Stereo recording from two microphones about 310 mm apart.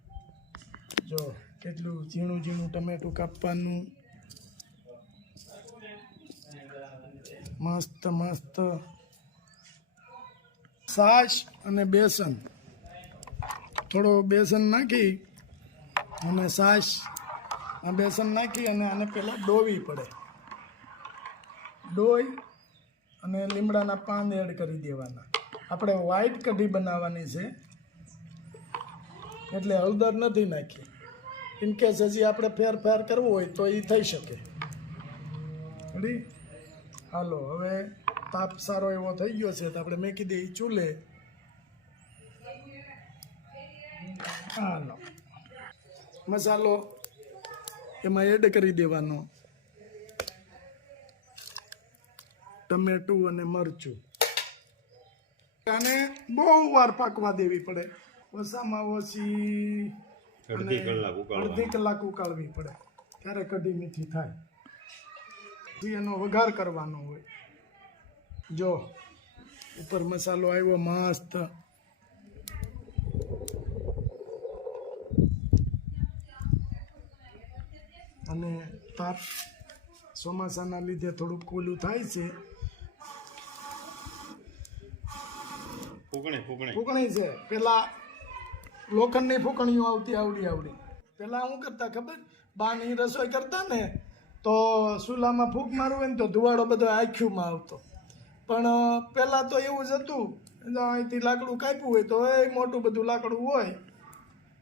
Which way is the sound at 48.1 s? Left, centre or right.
Left.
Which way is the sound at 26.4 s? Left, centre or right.
Centre.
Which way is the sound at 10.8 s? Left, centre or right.
Left.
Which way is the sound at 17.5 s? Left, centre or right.
Left.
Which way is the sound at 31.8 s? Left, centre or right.
Left.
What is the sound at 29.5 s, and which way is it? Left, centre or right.
Speech, centre.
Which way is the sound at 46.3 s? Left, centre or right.
Left.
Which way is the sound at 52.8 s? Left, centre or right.
Left.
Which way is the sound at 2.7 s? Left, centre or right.
Left.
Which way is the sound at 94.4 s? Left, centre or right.
Centre.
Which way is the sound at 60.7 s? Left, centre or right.
Right.